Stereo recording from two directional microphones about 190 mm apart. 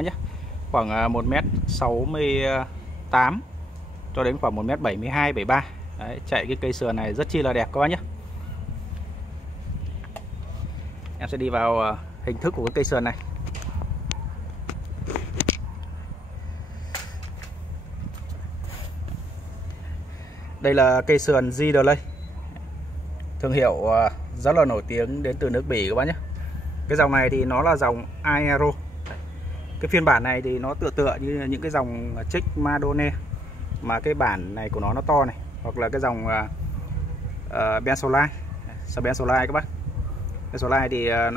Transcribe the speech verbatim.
nhé, khoảng một mét sáu mươi tám cho đến khoảng một mét bảy mươi hai, bảy mươi ba. Đấy, chạy cái cây sườn này rất chi là đẹp các bác nhé. Em sẽ đi vào hình thức của cái cây sườn này. Đây là cây sườn Gidley, thương hiệu rất là nổi tiếng đến từ nước Bỉ các bác nhé. Cái dòng này thì nó là dòng Aero. Cái phiên bản này thì nó tựa tựa như những cái dòng Trix Madone, mà cái bản này của nó nó to này, hoặc là cái dòng uh, Bensolai, Bensolai các bác. Bensolai thì uh, nó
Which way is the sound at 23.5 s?
15° left (ahead or behind).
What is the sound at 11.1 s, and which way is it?
Speech, 5° right (ahead or behind).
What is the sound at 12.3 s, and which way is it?
Speech, 20° left (ahead or behind).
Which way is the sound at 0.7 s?
Centre (ahead or behind).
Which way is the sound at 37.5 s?
10° left (ahead or behind).